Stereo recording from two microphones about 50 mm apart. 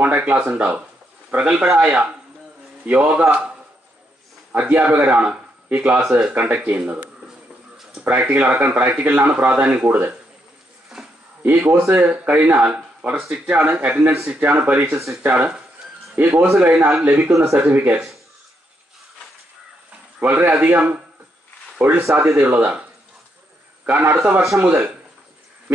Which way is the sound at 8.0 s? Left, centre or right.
Right.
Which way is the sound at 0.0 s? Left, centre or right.
Right.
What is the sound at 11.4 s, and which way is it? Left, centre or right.
Speech, right.